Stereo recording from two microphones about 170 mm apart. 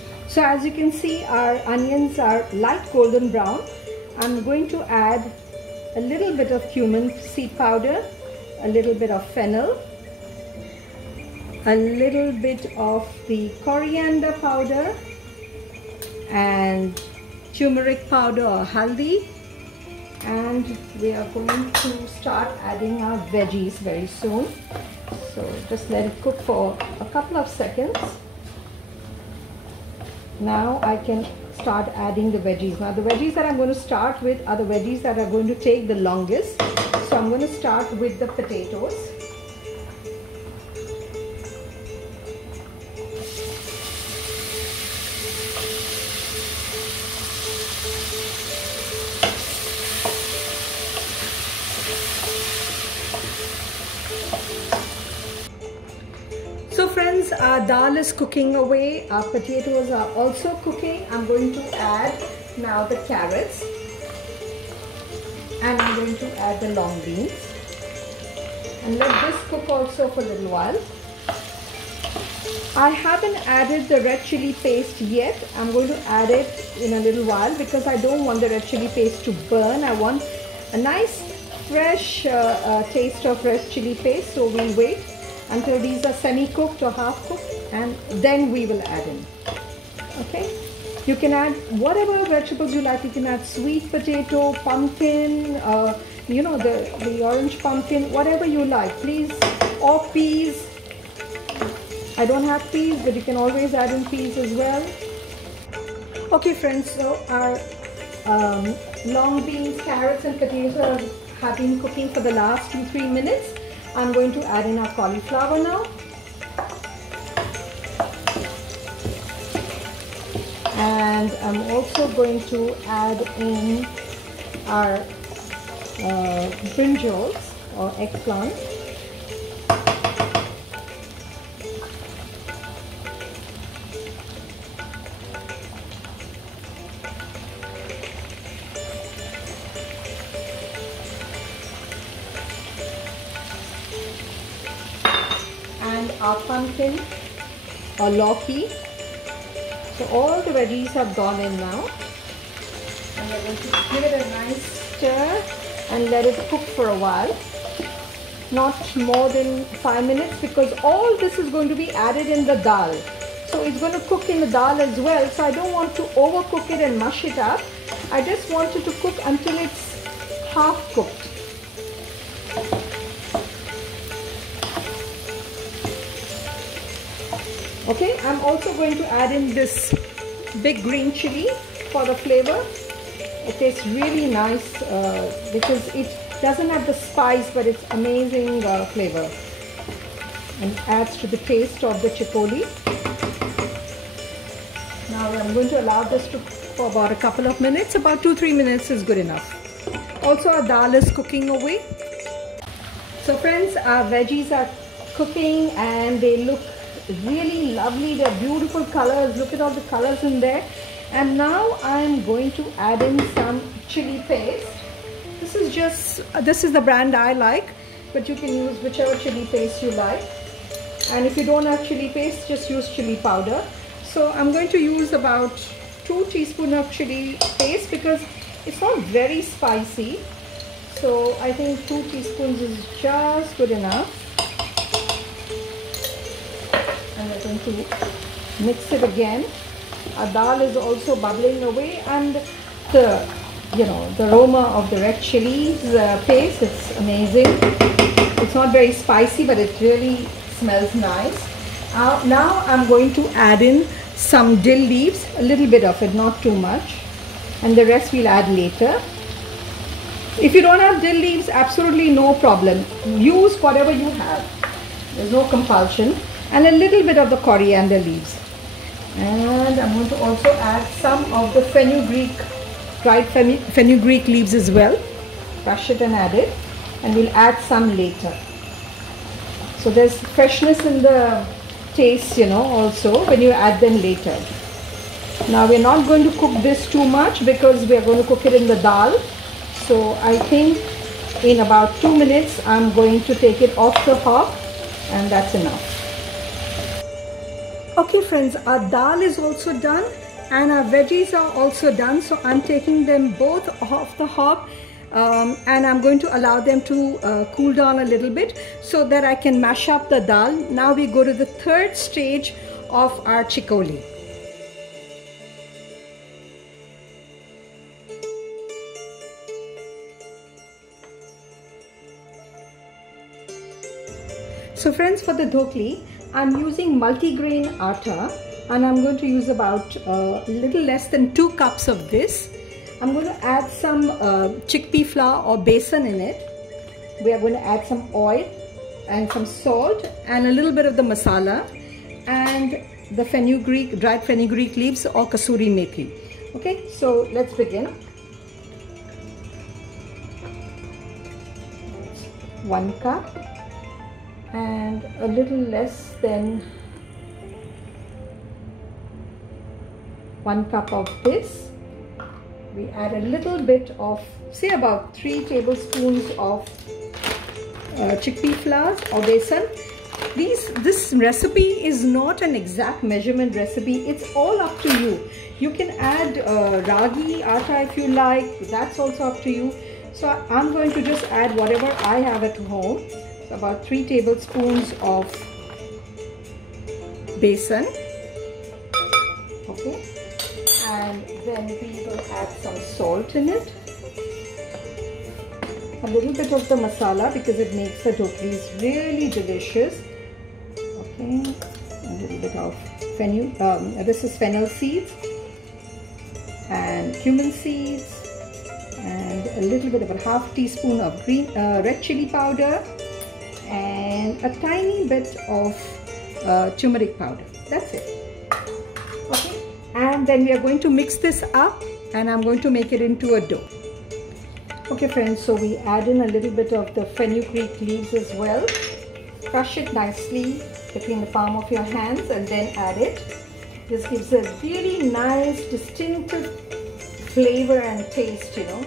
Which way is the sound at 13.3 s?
Centre (ahead or behind).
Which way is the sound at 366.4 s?
45° left (ahead or behind).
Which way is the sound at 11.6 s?
70° left (ahead or behind).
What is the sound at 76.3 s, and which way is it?
Speech, centre (ahead or behind).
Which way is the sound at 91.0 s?
40° left (ahead or behind).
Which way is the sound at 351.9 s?
Centre (ahead or behind).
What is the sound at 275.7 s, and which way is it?
Speech, 40° left (ahead or behind).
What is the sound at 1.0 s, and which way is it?
Speech, centre (ahead or behind).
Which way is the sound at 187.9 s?
Centre (ahead or behind).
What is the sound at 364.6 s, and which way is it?
A woman's voice, 55° left (ahead or behind).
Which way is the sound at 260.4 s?
50° left (ahead or behind).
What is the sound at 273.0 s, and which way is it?
A woman's voice, 60° left (ahead or behind).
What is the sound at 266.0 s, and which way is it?
Speech, 50° left (ahead or behind).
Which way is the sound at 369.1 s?
65° left (ahead or behind).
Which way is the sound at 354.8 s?
Centre (ahead or behind).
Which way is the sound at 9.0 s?
50° left (ahead or behind).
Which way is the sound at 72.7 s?
40° left (ahead or behind).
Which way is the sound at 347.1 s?
Centre (ahead or behind).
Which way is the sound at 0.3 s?
55° left (ahead or behind).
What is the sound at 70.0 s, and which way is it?
Speech, 45° left (ahead or behind).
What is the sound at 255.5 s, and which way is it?
Speech, 55° left (ahead or behind).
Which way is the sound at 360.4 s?
30° left (ahead or behind).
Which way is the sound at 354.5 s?
15° left (ahead or behind).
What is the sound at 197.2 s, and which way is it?
Speech, 75° left (ahead or behind).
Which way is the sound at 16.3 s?
60° left (ahead or behind).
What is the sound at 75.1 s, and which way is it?
Speech, 40° left (ahead or behind).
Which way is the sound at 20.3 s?
Centre (ahead or behind).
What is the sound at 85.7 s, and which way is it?
Speech, centre (ahead or behind).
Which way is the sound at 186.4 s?
40° left (ahead or behind).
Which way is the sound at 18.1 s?
80° left.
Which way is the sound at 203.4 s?
80° left.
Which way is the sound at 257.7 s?
45° left (ahead or behind).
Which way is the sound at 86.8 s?
40° left (ahead or behind).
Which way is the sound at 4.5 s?
50° left (ahead or behind).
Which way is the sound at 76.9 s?
40° left (ahead or behind).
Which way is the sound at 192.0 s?
Centre (ahead or behind).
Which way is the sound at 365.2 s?
20° left (ahead or behind).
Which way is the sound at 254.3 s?
75° left (ahead or behind).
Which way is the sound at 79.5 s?
45° left (ahead or behind).